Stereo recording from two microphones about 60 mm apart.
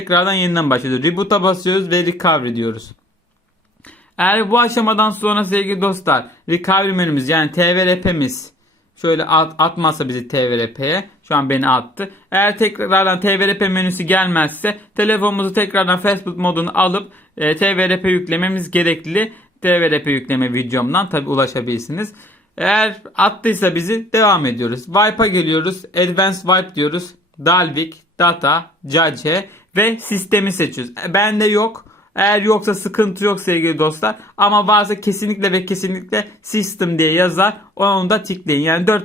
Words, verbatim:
tekrardan yeniden başlıyoruz. Reboot'a basıyoruz ve recovery diyoruz. Eğer bu aşamadan sonra sevgili dostlar recovery menümüz yani T V R P'miz şöyle at, atmazsa bizi T V R P'ye, şu an beni attı. Eğer tekrardan T V R P menüsü gelmezse telefonumuzu tekrardan fastboot modunu alıp e, T V R P yüklememiz gerekli. T V R P yükleme videomdan tabi ulaşabilirsiniz. Eğer attıysa bizi devam ediyoruz. Wipe'a geliyoruz. Advanced Wipe diyoruz. Dalvik, Data, Judge ve sistemi seçiyoruz. Bende yok. Eğer yoksa sıkıntı yok sevgili dostlar. Ama varsa kesinlikle ve kesinlikle System diye yazar. Onu da tıklayın. Yani dört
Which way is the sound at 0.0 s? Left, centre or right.
Left.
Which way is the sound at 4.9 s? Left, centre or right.
Left.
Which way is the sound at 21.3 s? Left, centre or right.
Left.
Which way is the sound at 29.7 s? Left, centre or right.
Left.